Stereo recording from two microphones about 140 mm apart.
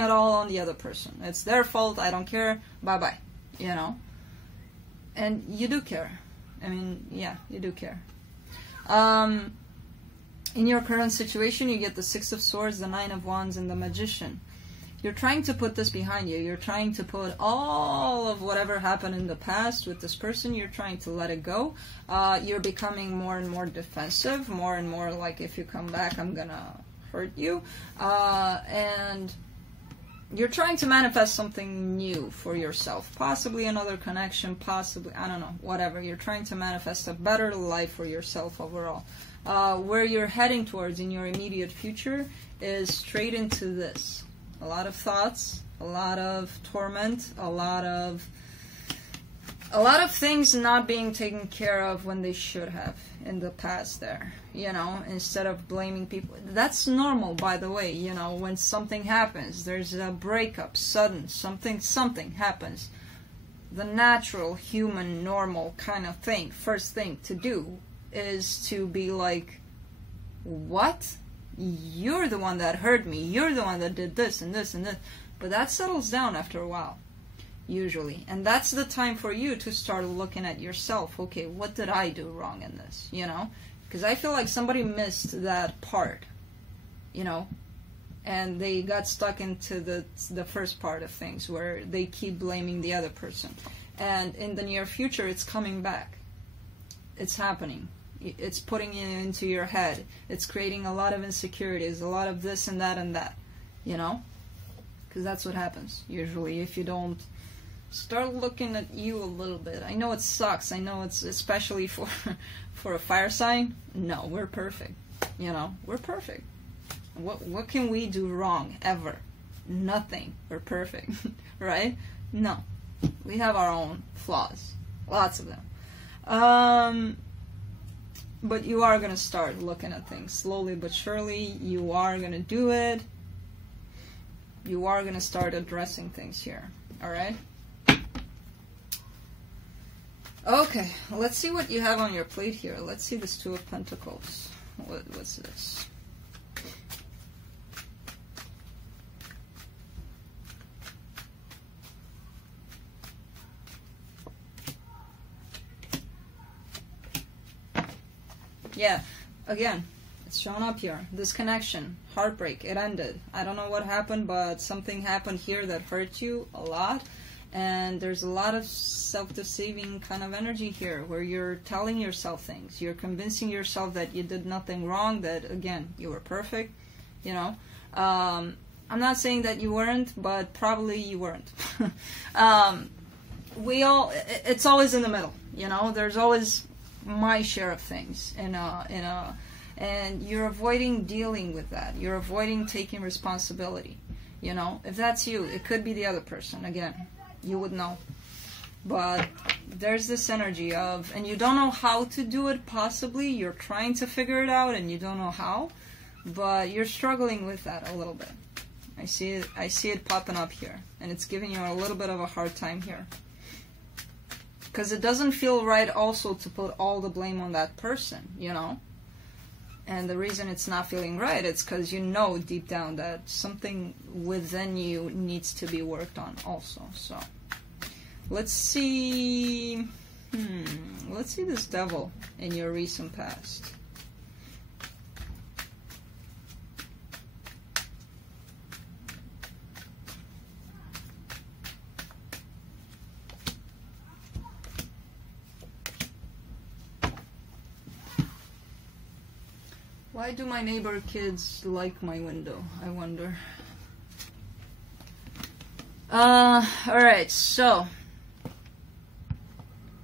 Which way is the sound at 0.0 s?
20° right (ahead or behind).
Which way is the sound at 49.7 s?
15° right (ahead or behind).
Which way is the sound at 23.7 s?
15° right (ahead or behind).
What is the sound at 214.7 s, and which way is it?
Speech, 5° right (ahead or behind).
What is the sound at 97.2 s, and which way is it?
Speech, 15° right (ahead or behind).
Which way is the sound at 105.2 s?
15° right (ahead or behind).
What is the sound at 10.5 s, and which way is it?
Speech, 25° right (ahead or behind).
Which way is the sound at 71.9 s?
5° right (ahead or behind).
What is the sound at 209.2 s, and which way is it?
Speech, 10° right (ahead or behind).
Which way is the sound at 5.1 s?
15° right (ahead or behind).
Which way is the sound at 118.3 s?
10° right (ahead or behind).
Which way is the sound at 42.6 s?
5° right (ahead or behind).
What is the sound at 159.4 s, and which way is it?
Speech, 20° right (ahead or behind).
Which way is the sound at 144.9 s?
5° right (ahead or behind).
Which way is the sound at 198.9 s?
10° right (ahead or behind).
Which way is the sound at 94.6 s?
20° right (ahead or behind).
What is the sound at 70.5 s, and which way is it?
Speech, 10° right (ahead or behind).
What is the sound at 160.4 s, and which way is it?
Speech, 30° right (ahead or behind).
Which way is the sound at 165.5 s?
25° right (ahead or behind).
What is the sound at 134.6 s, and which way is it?
Speech, 15° right (ahead or behind).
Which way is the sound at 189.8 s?
10° right (ahead or behind).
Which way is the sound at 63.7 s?
10° right (ahead or behind).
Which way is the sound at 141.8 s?
25° right (ahead or behind).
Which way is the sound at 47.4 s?
15° right (ahead or behind).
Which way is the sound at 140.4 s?
25° right (ahead or behind).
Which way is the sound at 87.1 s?
20° right (ahead or behind).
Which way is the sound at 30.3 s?
20° right (ahead or behind).